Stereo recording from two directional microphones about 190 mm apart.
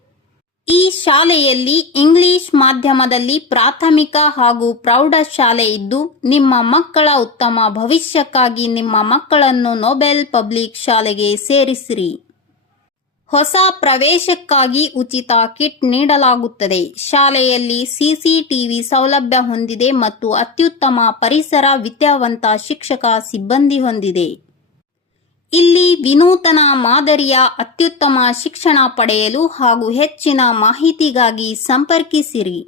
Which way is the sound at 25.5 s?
30° left (ahead or behind).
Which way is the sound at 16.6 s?
35° left (ahead or behind).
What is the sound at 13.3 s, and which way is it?
Speech, 35° left (ahead or behind).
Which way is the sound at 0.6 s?
30° left (ahead or behind).